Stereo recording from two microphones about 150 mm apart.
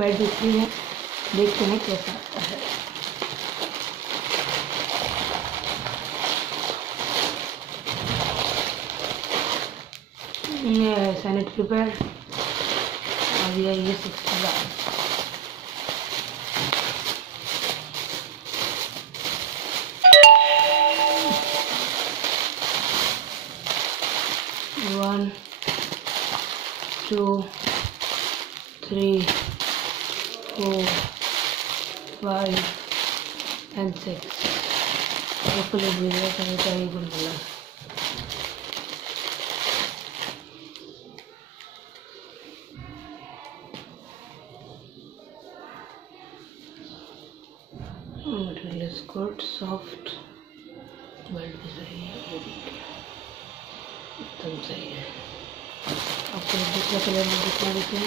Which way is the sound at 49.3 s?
10° right (ahead or behind).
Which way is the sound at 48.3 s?
10° right (ahead or behind).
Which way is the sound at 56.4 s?
25° right (ahead or behind).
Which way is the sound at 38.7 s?
25° right (ahead or behind).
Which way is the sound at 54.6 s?
5° right (ahead or behind).